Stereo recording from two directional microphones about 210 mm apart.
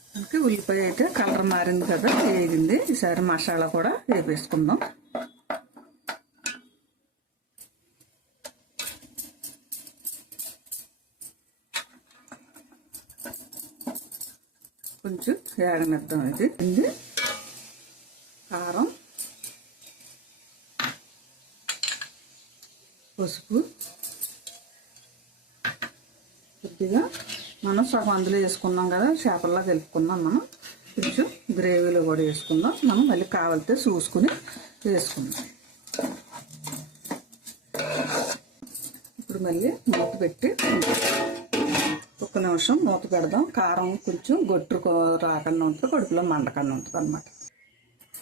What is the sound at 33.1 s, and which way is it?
Speech, 55° right (ahead or behind).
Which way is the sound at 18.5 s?
55° right (ahead or behind).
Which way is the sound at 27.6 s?
55° right (ahead or behind).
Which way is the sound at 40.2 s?
55° right (ahead or behind).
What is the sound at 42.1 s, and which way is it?
Speech, 55° right (ahead or behind).